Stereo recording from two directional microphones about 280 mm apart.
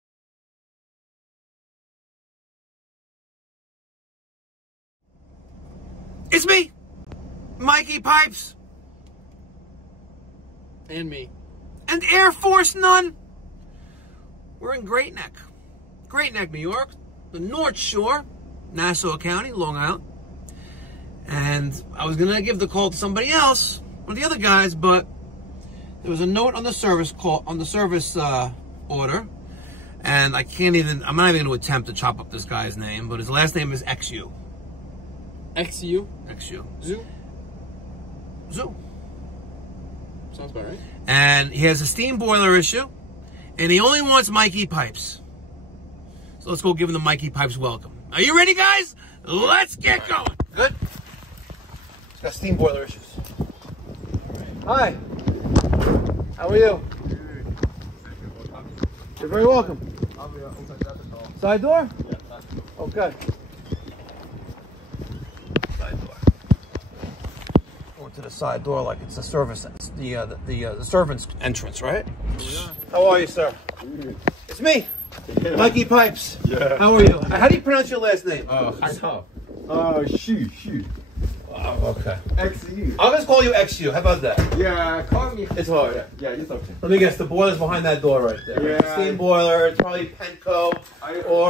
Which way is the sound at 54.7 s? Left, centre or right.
Centre.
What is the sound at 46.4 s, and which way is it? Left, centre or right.
A man's voice, centre.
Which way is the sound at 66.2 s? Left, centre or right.
Right.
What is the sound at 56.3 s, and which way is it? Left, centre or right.
Speech, centre.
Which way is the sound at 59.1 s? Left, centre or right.
Centre.